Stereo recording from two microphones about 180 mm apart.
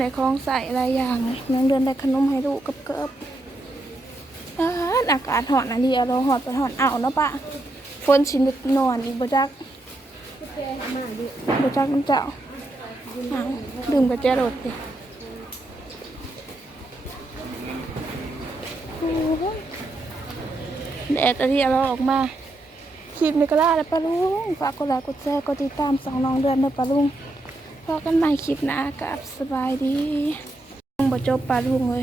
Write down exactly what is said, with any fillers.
ใส่ของใส่หลายอย่างยังเดินได้ขนมให้ลูกกับเกิบอากาศหอนอันนี้เราหอดไปหอนเอาเนาะปะฝนชินนอนอีกบ่จักบ่จักน้ำเจ้าดื่มกับเจรดดิแดดอันนี้เราออกมาคลิปนี้ก็ลาแล้วปะลุงฝากกดไลค์กดแชร์กดติดตามสองน้องเดือนด้วยปะลุงพอกันใหม่คลิปหน้ากับสบายดีบ่จบปะลุงเลย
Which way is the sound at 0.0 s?
Centre (ahead or behind).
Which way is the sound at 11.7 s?
20° left (ahead or behind).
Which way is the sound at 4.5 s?
15° left (ahead or behind).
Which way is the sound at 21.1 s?
10° left (ahead or behind).